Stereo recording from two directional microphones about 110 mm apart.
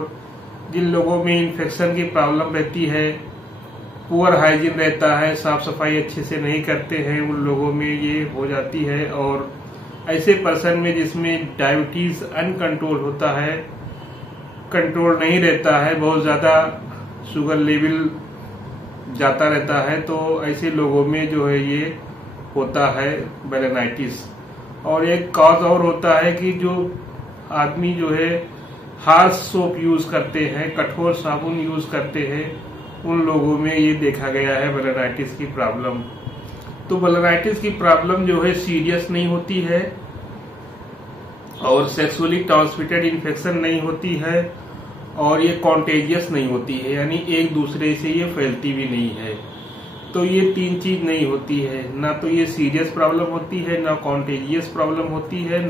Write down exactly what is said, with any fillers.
जिन लोगों में इन्फेक्शन की प्रॉब्लम रहती है, पुअर हाइजीन रहता है, साफ सफाई अच्छे से नहीं करते हैं, उन लोगों में ये हो जाती है। और ऐसे पर्सन में जिसमें डायबिटीज अनकंट्रोल होता है, कंट्रोल नहीं रहता है, बहुत ज्यादा शुगर लेवल जाता रहता है, तो ऐसे लोगों में जो है ये होता है बेलेनाइटिस। और एक कॉज और होता है कि जो आदमी जो है हार्श सोप यूज करते हैं, कठोर साबुन यूज करते हैं, उन लोगों में ये देखा गया है बेलेनाइटिस की प्रॉब्लम। तो बेलेनाइटिस की प्रॉब्लम जो है सीरियस नहीं होती है और सेक्सुअली ट्रांसमिटेड इन्फेक्शन नहीं होती है और ये कॉन्टेजियस नहीं होती है, यानी एक दूसरे से ये फैलती भी नहीं है। तो ये तीन चीज नहीं होती है, ना तो ये सीरियस प्रॉब्लम होती है, ना कॉन्टेजियस प्रॉब्लम होती है,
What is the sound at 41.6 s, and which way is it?
Speech, 15° left (ahead or behind).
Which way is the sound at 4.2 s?
15° left (ahead or behind).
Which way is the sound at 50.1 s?
15° left (ahead or behind).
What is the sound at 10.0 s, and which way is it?
A man's voice, 15° left (ahead or behind).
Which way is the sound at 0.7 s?
15° left (ahead or behind).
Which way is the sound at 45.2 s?
15° left (ahead or behind).